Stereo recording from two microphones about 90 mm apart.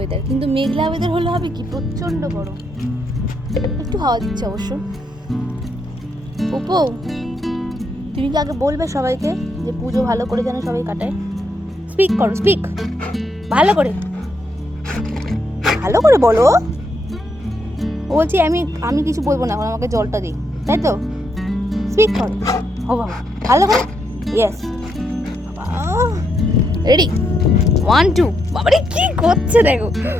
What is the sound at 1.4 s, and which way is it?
Speech, 50° right (ahead or behind).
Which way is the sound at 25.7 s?
30° right (ahead or behind).